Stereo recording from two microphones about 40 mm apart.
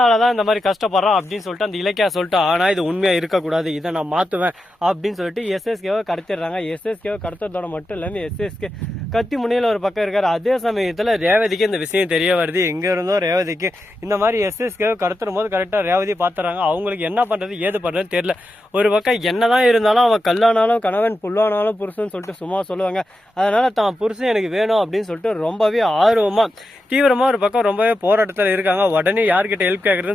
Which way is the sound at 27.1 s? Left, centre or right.
Centre.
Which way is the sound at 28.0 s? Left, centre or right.
Right.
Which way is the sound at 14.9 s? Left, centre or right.
Right.